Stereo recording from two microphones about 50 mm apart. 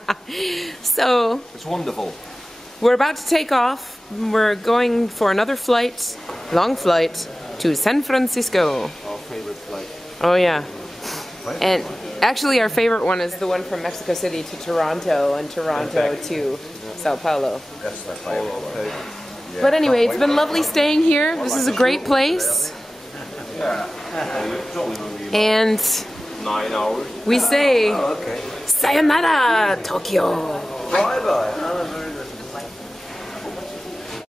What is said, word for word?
So it's wonderful. We're about to take off. We're going for another flight, long flight, to San Francisco. Our favorite flight. Oh yeah. Right? And actually our favorite one is the one from Mexico City to Toronto and Toronto to yeah. Sao Paulo. That's my favorite one. Yeah. But anyway, it's been lovely staying here. This is a great place. And nine hours. We say oh, okay. Sayonara, Tokyo. Bye bye.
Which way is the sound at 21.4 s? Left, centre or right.
Centre.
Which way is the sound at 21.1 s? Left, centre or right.
Centre.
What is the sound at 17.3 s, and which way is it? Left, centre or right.
Speech, centre.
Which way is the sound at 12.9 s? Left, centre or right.
Left.